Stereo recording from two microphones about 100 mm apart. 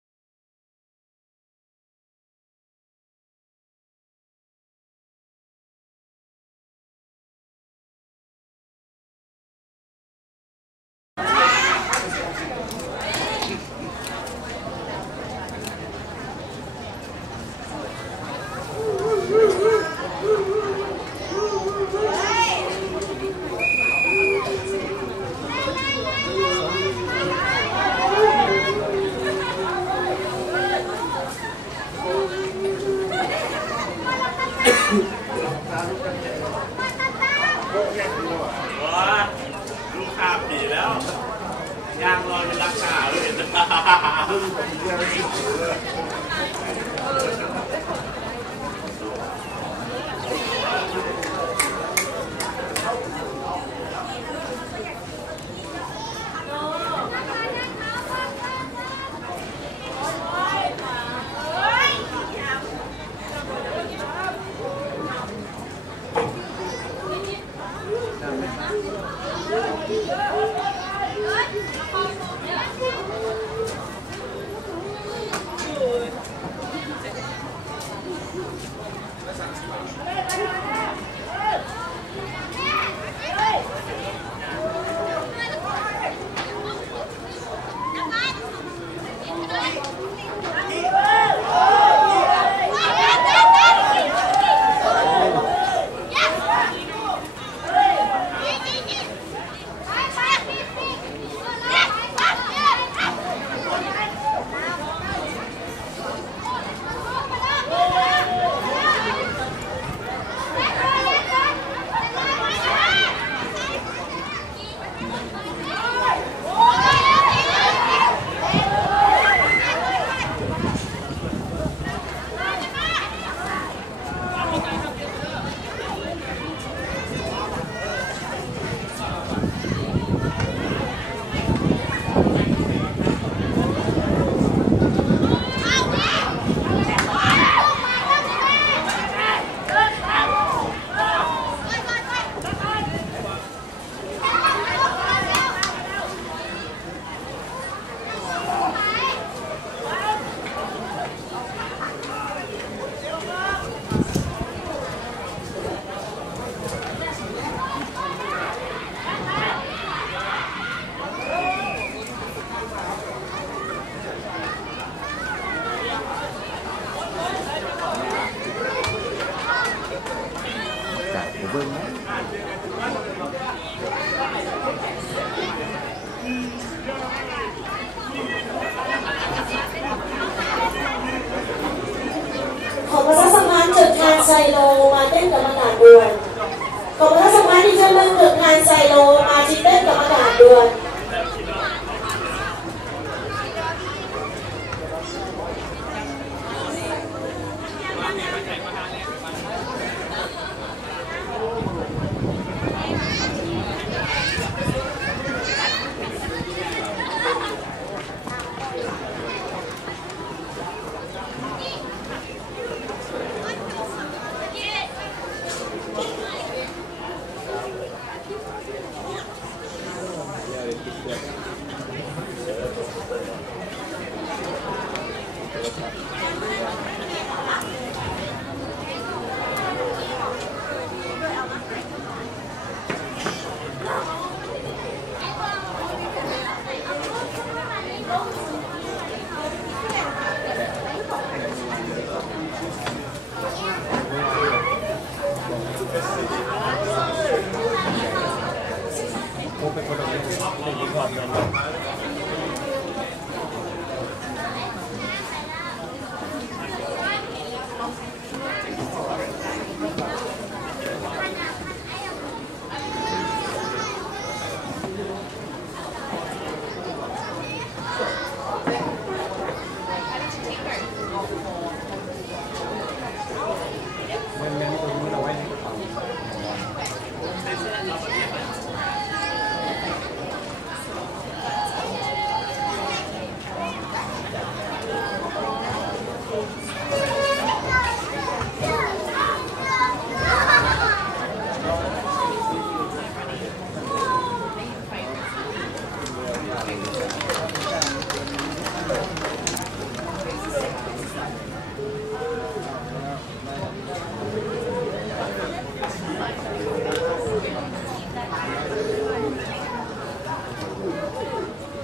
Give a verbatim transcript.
ว้าลูกค้าผีแล้วยางลอยเป็นราคาเลย của Vinh đó.ขอประชาสัมพันธ์จุดทานไซโลมาเต้นกับอากาศด่วนขอประชาสัมพันธ์ที่จะเล่นจุดทานไซโลมาชิเต้นกับอากาศด่วน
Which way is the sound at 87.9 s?
5° left (ahead or behind).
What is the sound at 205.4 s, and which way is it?
Chatter, 35° right (ahead or behind).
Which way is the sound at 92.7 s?
Centre (ahead or behind).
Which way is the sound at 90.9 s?
25° right (ahead or behind).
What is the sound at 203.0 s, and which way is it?
Children playing, 35° right (ahead or behind).